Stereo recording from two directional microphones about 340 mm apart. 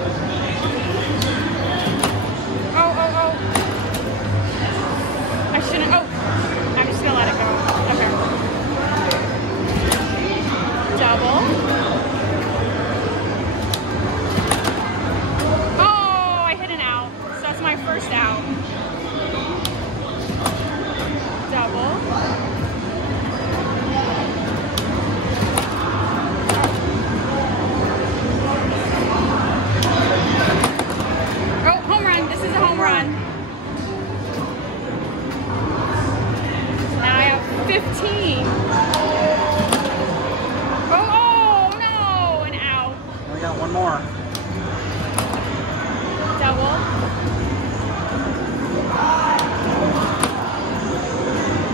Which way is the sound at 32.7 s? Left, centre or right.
Right.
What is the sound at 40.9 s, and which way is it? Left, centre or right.
Cat, right.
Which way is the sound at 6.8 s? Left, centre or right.
Right.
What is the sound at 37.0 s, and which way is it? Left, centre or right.
Music, right.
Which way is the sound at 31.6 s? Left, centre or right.
Right.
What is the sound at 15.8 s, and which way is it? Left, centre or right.
Baby cry, right.